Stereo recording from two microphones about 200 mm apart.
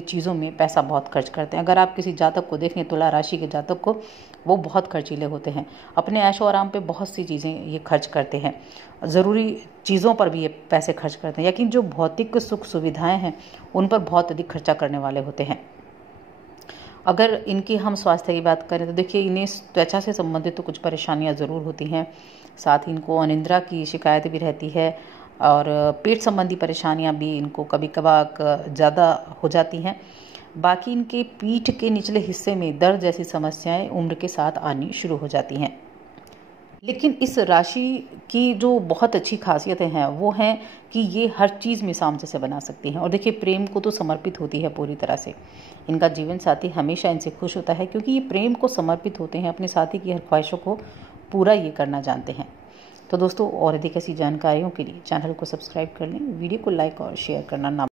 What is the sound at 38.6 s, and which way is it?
A woman's voice, 10° right (ahead or behind).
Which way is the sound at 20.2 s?
10° right (ahead or behind).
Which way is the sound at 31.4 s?
10° right (ahead or behind).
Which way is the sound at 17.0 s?
15° left (ahead or behind).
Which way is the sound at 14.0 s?
10° right (ahead or behind).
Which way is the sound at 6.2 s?
5° right (ahead or behind).